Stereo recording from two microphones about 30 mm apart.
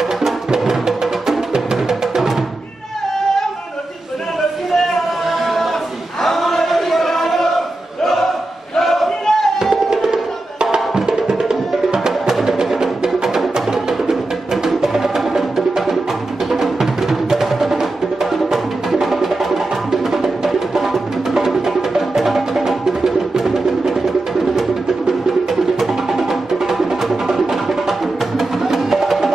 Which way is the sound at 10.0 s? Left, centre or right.
Right.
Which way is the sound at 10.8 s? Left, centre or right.
Centre.